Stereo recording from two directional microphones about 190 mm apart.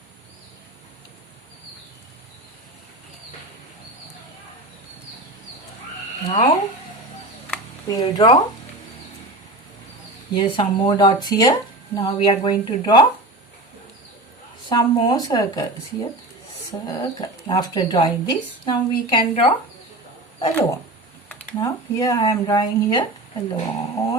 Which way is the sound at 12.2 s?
20° left (ahead or behind).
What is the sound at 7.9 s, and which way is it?
Speech, 20° left (ahead or behind).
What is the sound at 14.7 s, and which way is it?
Speech, 20° left (ahead or behind).